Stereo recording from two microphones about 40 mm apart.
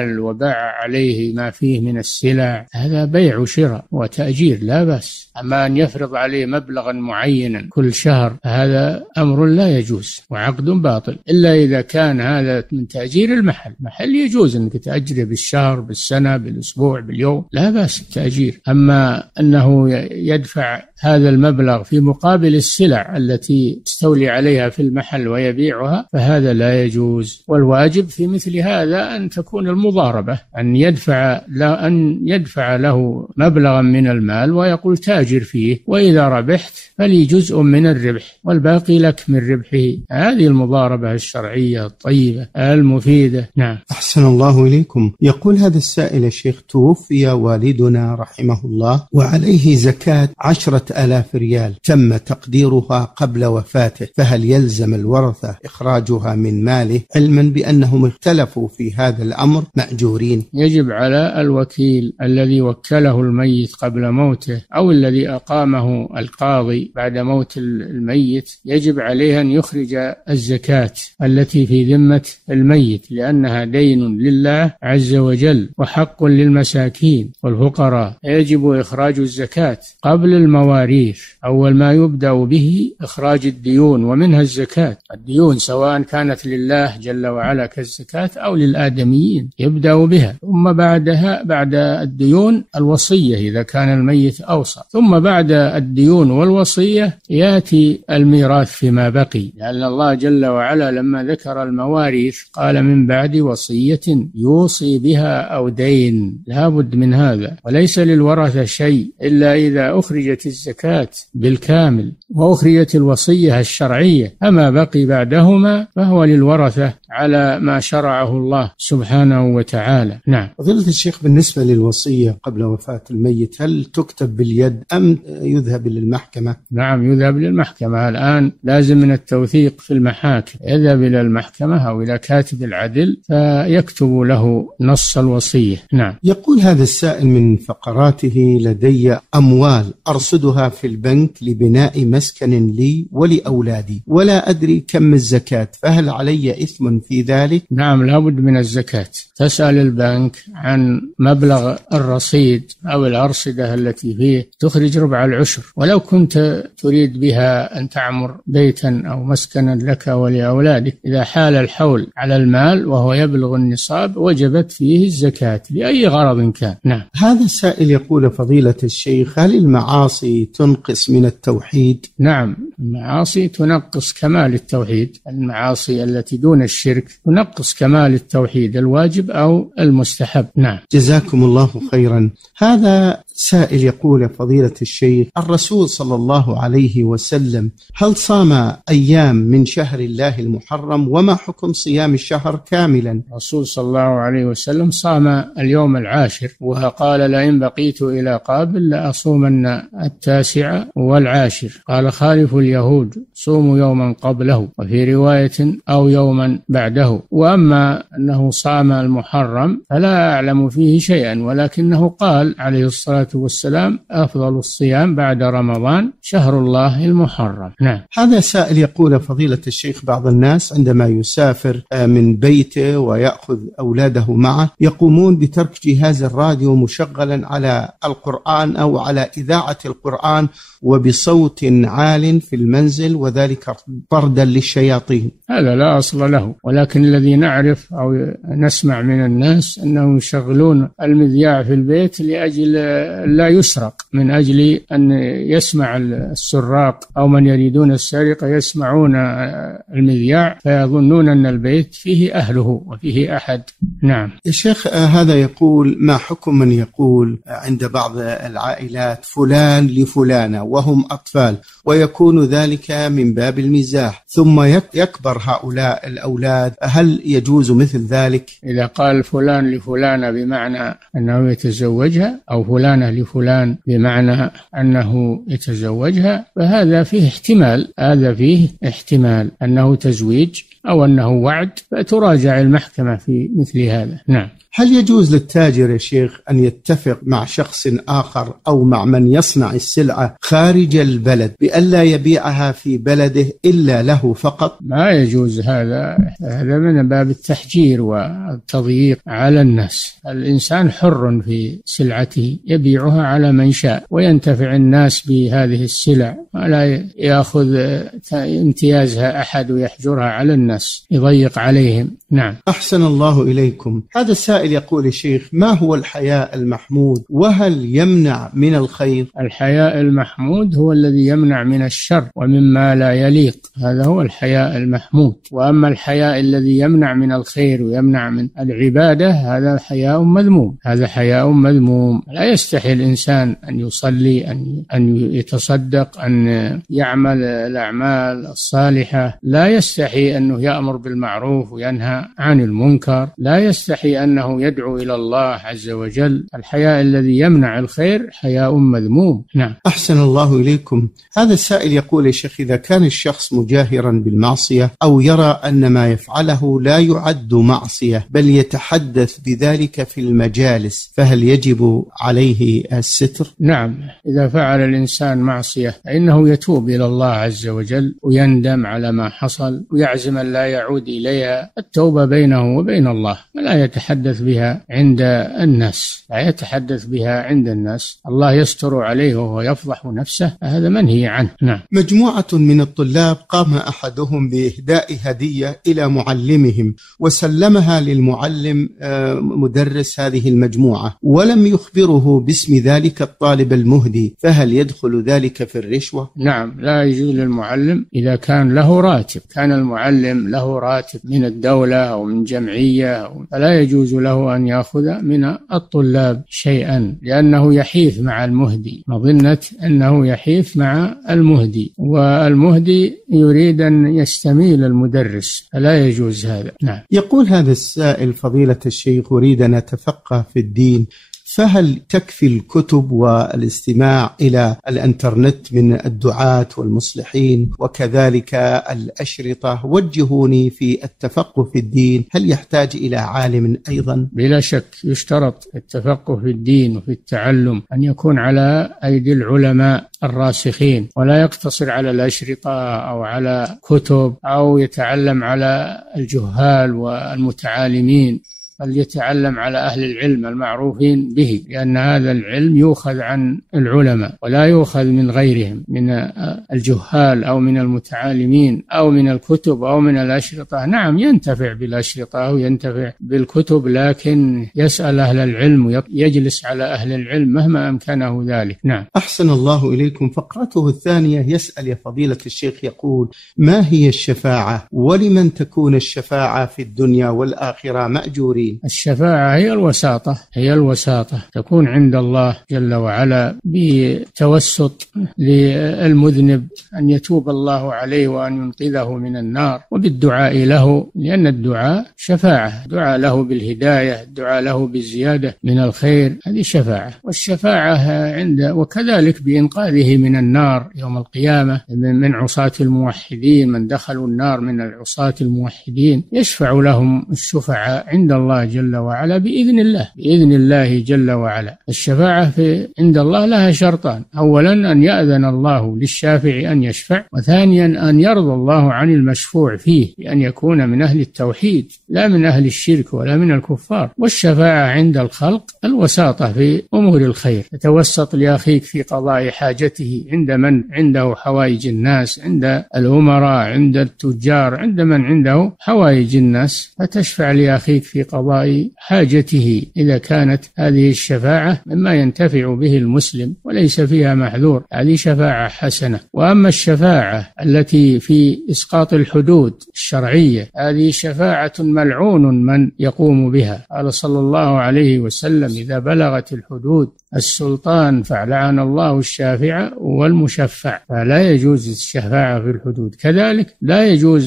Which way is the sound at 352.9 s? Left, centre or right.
Centre.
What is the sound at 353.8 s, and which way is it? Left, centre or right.
A man's voice, centre.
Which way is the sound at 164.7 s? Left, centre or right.
Centre.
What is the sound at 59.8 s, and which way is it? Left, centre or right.
Speech, centre.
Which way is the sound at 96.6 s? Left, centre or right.
Centre.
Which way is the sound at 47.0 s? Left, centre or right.
Centre.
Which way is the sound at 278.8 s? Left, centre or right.
Centre.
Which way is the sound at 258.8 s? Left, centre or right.
Centre.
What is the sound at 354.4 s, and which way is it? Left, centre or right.
A man's voice, centre.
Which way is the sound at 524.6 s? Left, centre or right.
Centre.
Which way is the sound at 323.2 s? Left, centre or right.
Centre.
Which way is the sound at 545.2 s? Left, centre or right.
Centre.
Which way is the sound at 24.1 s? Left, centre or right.
Centre.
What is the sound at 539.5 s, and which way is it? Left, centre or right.
Speech, centre.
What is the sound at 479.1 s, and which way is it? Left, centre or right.
Speech, centre.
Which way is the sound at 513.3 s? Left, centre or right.
Centre.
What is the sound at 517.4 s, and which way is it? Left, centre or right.
Speech, centre.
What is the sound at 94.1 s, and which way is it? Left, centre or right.
Speech, centre.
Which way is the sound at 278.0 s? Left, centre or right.
Centre.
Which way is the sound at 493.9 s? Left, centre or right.
Centre.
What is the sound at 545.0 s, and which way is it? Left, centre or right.
Speech, right.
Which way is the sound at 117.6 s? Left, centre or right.
Centre.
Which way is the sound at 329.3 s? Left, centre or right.
Centre.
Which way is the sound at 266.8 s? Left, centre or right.
Centre.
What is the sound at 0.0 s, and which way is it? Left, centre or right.
Speech, centre.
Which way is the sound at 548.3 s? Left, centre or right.
Right.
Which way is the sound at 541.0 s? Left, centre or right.
Centre.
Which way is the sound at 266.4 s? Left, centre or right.
Centre.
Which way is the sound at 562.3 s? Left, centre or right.
Centre.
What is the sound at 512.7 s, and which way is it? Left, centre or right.
Speech, right.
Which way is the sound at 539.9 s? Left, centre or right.
Centre.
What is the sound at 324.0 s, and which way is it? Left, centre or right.
Speech, centre.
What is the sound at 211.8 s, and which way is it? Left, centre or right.
Speech, centre.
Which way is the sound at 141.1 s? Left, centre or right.
Centre.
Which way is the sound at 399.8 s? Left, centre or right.
Centre.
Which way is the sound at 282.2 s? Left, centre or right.
Centre.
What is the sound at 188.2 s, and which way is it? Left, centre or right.
Speech, centre.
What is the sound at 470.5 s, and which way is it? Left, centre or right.
Speech, centre.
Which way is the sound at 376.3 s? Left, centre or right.
Centre.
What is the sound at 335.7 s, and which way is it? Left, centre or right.
Speech, centre.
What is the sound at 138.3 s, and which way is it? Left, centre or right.
Speech, centre.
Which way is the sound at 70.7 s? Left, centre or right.
Centre.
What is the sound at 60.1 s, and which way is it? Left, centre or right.
Speech, centre.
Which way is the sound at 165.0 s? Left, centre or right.
Centre.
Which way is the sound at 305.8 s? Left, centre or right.
Centre.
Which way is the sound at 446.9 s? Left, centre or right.
Centre.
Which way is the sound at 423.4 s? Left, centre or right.
Centre.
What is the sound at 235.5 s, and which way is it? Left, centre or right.
Speech, centre.